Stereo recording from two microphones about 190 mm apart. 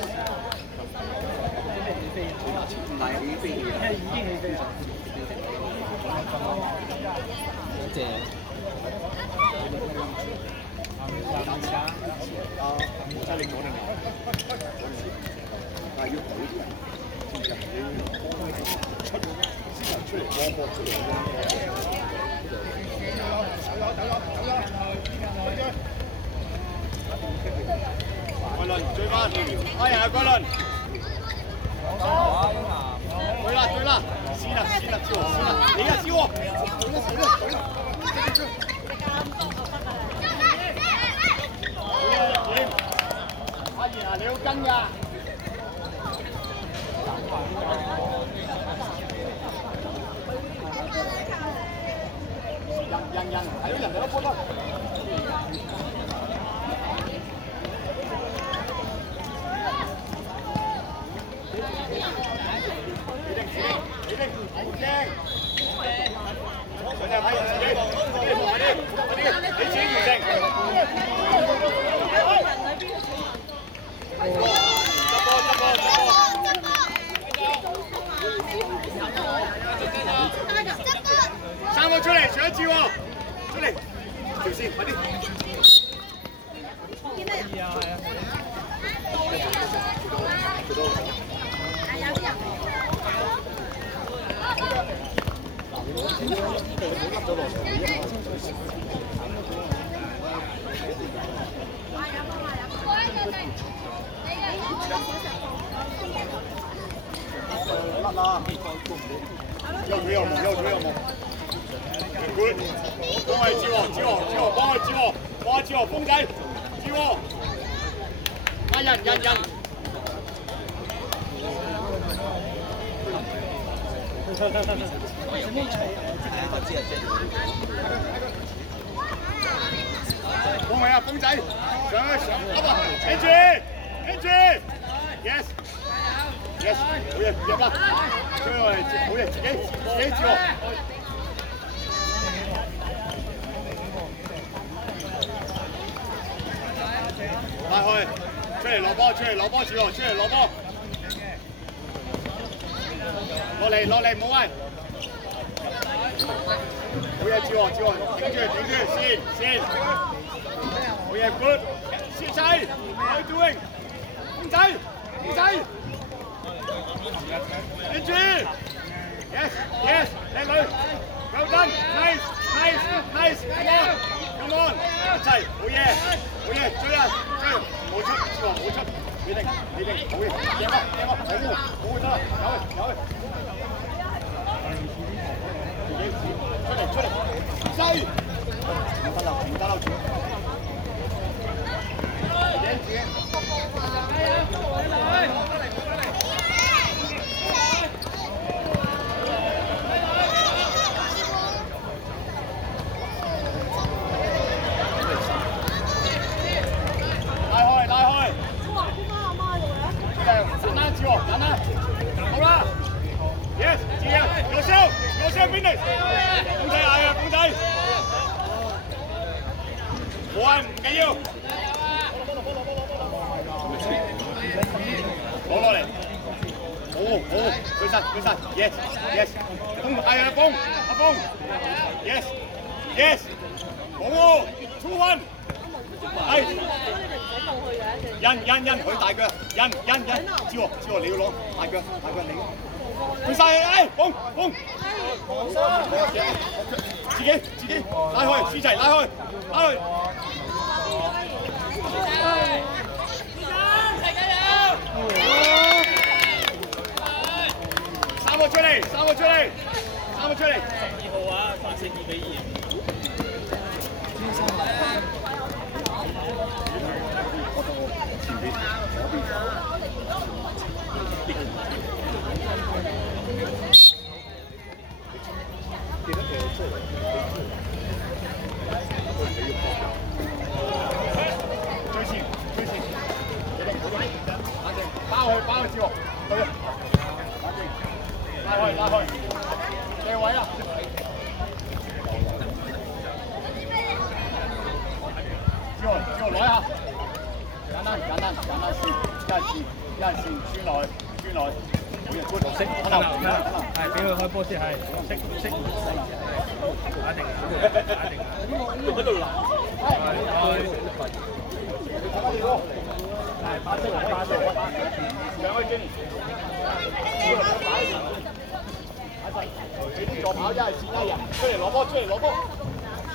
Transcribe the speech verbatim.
来一杯，一杯。谢谢。啊，真係講定啦。但係要好啲人，其實你出先人出嚟幫幫出嚟。走咗走咗走咗，桂倫追翻，哎呀桂倫，追啦追啦，先啦先啦，招先啦，你啊招我，追啦追啦追啦，追追。阿爺啊，你好跟㗎。人人人睇到人哋都波波。你定你定好驚。佢哋睇自己，自己快啲，快啲，你自己完成。執波，執波，執波，執波。三個出嚟，上一次喎，出嚟，條線，快啲。見咩人？係啊，係啊。係有啲人。甩啦！有腿有冇？有腿有冇？good， 幫佢接喎，接喎，接喎，幫佢接喎，幫佢接喎，風仔，接喎，啊人人人。幫佢啊，風仔，上去上，啊嘛，跟住，跟住 ，yes。Yes， 好嘢，入啦！追我哋，好嘢，自己自己接喎。帶去，出嚟攞波，出嚟攞波接喎，出嚟攞波。落嚟落嚟，冇位。好嘢，接喎接喎，頂住頂住，先先。好嘢 ，good，小仔 ，how you doing？ Chạy chạy Inchi yes yes lên lên well done nice nice nice come on come on chạy oh yeah oh yeah chơi à chơi một chút chỉ một chút đi đây đi đây ôi kéo vào kéo vào chạy ngủ ôi ra kéo ơi kéo ơi出嚟出嚟西唔得啦唔得啦連住拉開拉開哇點解阿媽嚟嘅簡單字喎簡單好啦yes 自由有效有效 finish 公仔嗌啊公仔冇嗌唔緊要攞落嚟好好舉晒舉晒 yes yes 公嗌啊公阿公 yes yes 好喎 two one 係印印印佢大腳印印印知喎知喎你要攞大腳大腳你舉晒哎公公自己自己拉開舒齊拉開拉開三個出嚟三個出嚟三個出嚟十二號啊發勝二比二前邊左邊記得嘅出嚟追前追前你哋唔好冷靜包佢包佢知喎對冷靜拉開拉開借位啊知喎知喎攞一下簡單簡單簡單線一係線一係線轉落去轉落去每日觀綠色可能係俾佢開波先係色色一定一定喺度諗係八色八色兩位經理你啲助跑一係線一人出嚟攞波出嚟攞波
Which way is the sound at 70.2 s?
55° right (ahead or behind).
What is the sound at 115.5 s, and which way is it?
Speech, 35° left (ahead or behind).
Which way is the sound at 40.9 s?
35° right (ahead or behind).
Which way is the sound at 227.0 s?
55° left (ahead or behind).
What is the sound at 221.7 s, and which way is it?
Run, 35° left (ahead or behind).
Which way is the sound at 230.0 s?
55° left (ahead or behind).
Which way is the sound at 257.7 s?
20° right (ahead or behind).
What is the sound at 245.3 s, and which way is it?
Speech, 25° right (ahead or behind).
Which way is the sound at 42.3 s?
30° left (ahead or behind).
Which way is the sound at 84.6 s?
60° left (ahead or behind).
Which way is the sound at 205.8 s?
60° left (ahead or behind).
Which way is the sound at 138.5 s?
60° left (ahead or behind).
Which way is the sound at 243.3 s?
35° left (ahead or behind).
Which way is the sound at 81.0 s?
45° left (ahead or behind).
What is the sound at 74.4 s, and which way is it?
Run, 35° left (ahead or behind).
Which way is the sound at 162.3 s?
60° left (ahead or behind).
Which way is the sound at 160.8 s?
60° left (ahead or behind).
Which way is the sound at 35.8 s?
25° left (ahead or behind).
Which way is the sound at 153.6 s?
60° left (ahead or behind).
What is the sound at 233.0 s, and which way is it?
A man's voice, 40° left (ahead or behind).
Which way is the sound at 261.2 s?
40° right (ahead or behind).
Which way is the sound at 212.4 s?
60° left (ahead or behind).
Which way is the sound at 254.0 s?
30° left (ahead or behind).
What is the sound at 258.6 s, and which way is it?
Speech, 60° left (ahead or behind).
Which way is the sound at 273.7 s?
40° right (ahead or behind).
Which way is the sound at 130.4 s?
60° left (ahead or behind).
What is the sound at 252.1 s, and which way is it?
Run, 30° left (ahead or behind).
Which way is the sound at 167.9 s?
55° left (ahead or behind).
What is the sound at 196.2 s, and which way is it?
Run, 50° left (ahead or behind).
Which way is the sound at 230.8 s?
50° left (ahead or behind).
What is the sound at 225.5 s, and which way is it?
Run, 55° left (ahead or behind).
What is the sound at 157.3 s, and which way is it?
Speech, 60° left (ahead or behind).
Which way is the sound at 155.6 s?
55° left (ahead or behind).